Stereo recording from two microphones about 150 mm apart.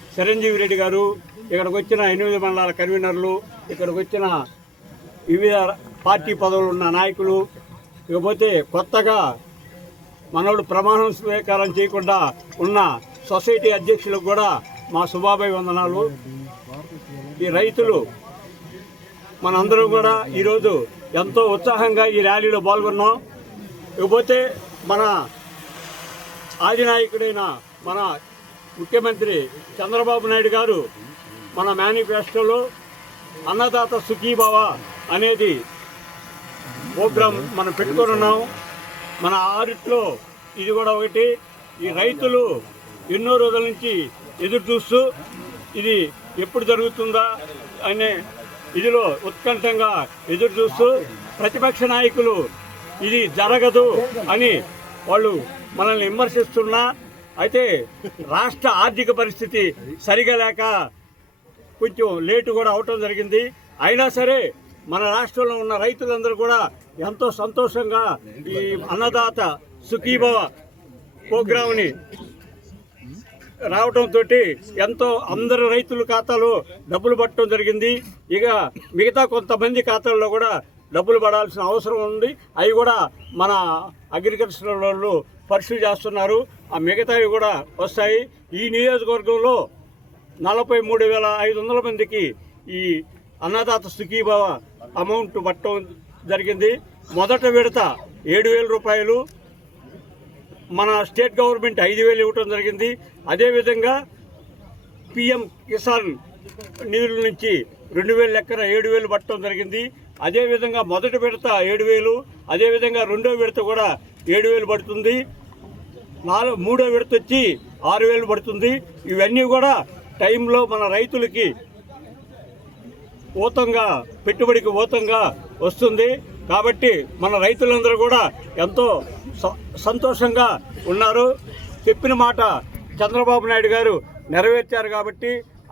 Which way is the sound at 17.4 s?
35° right (ahead or behind).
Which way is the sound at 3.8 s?
35° right (ahead or behind).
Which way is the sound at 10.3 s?
35° right (ahead or behind).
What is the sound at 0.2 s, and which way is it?
Speech, 40° right (ahead or behind).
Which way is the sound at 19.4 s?
35° right (ahead or behind).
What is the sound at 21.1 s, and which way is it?
Speech, 30° right (ahead or behind).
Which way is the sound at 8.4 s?
40° right (ahead or behind).